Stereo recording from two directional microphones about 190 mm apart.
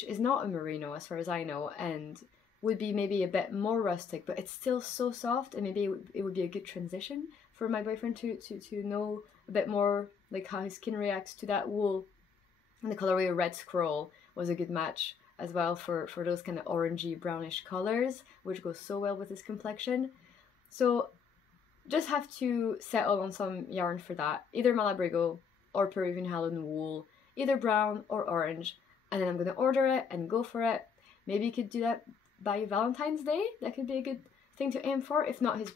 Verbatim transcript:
is not a merino as far as I know, and would be maybe a bit more rustic, but it's still so soft, and maybe it would, it would be a good transition for my boyfriend to, to, to know a bit more like how his skin reacts to that wool. And the colorway Red Squirrel was a good match as well for, for those kind of orangey brownish colors, which goes so well with his complexion. So just have to settle on some yarn for that, either Malabrigo or Peruvian Howland wool, either brown or orange, and then I'm going to order it and go for it. Maybe you could do that by Valentine's Day. That could be a good thing to aim for. If not, his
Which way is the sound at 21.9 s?
5° left (ahead or behind).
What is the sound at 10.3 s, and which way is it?
Speech, 5° left (ahead or behind).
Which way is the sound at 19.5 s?
Centre (ahead or behind).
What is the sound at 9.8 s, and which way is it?
Speech, 20° left (ahead or behind).